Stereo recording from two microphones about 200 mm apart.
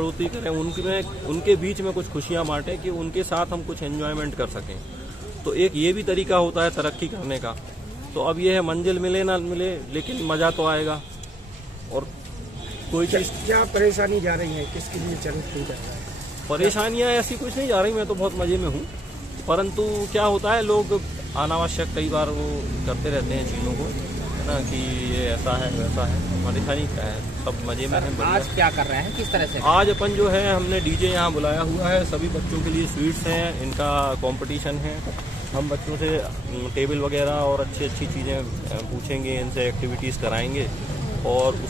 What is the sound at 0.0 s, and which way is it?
A man's voice, 5° right (ahead or behind).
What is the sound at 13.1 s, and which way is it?
Speech, 60° right (ahead or behind).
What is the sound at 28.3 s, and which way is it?
Speech, 55° right (ahead or behind).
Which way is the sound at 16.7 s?
5° right (ahead or behind).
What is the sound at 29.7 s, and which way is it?
Speech, 5° right (ahead or behind).